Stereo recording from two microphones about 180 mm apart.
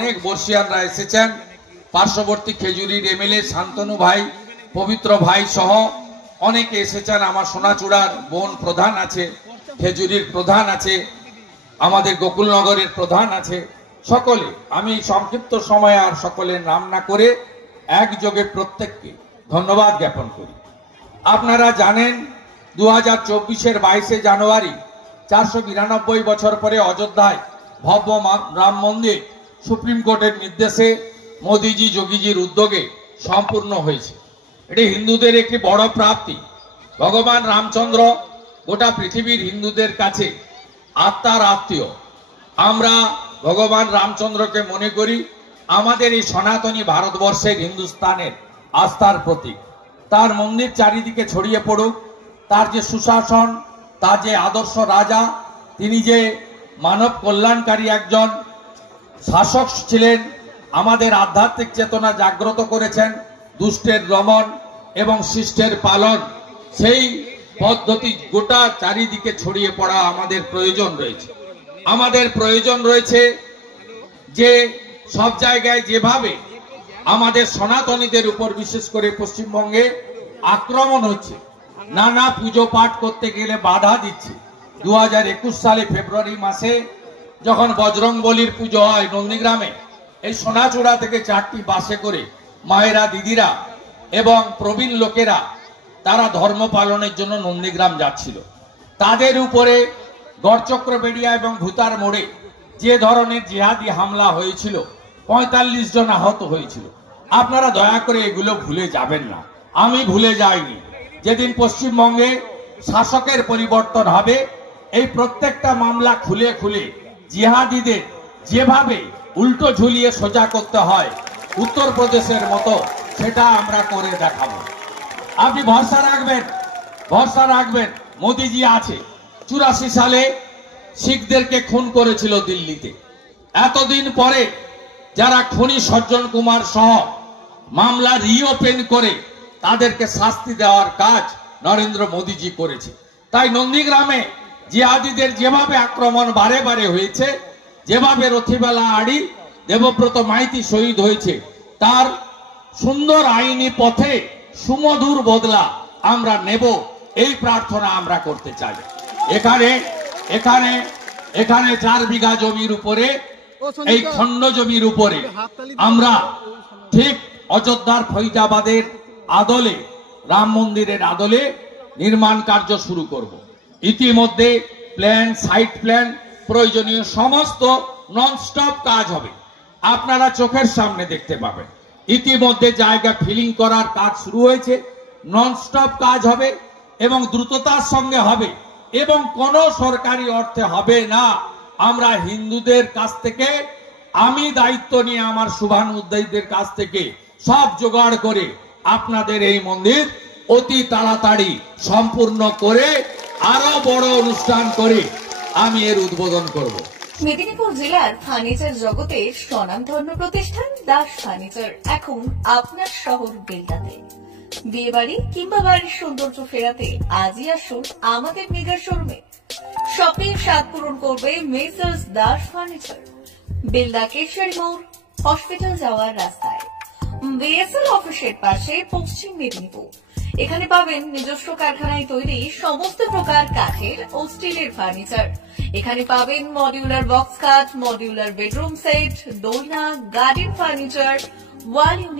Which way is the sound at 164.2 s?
25° left (ahead or behind).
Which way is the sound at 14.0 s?
25° left (ahead or behind).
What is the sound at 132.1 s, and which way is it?
A man's voice, 25° left (ahead or behind).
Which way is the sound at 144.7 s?
Centre (ahead or behind).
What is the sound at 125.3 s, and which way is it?
A man's voice, 25° left (ahead or behind).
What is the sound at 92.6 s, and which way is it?
A man's voice, 20° left (ahead or behind).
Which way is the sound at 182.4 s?
20° left (ahead or behind).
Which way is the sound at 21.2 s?
25° left (ahead or behind).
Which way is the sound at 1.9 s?
20° left (ahead or behind).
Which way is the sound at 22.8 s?
20° left (ahead or behind).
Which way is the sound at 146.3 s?
25° left (ahead or behind).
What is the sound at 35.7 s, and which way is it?
A man's voice, 15° left (ahead or behind).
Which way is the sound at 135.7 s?
20° left (ahead or behind).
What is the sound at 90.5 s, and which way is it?
A man's voice, 20° left (ahead or behind).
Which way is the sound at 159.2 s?
20° left (ahead or behind).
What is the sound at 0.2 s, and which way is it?
Speech, centre (ahead or behind).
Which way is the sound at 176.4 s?
20° left (ahead or behind).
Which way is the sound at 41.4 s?
15° left (ahead or behind).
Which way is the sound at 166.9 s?
25° left (ahead or behind).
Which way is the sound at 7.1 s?
15° left (ahead or behind).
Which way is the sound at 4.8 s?
15° left (ahead or behind).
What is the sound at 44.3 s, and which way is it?
A man's voice, 15° left (ahead or behind).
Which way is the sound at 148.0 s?
20° left (ahead or behind).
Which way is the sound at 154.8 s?
20° left (ahead or behind).